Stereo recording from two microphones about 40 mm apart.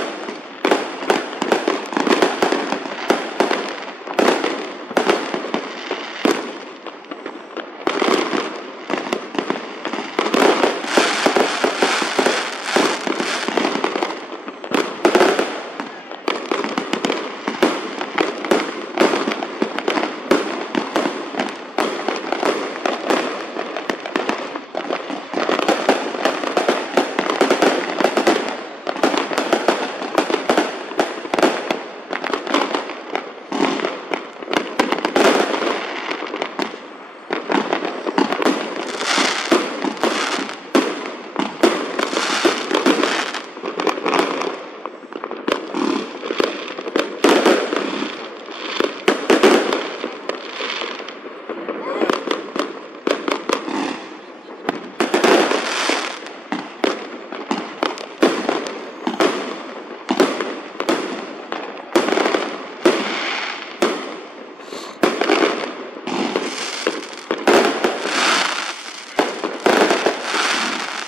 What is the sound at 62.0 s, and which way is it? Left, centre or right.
Fireworks, left.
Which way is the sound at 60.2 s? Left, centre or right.
Left.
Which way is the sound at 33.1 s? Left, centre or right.
Left.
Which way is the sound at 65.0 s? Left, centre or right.
Centre.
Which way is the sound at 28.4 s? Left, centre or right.
Left.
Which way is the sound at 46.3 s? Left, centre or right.
Right.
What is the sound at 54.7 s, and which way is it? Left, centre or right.
Fireworks, right.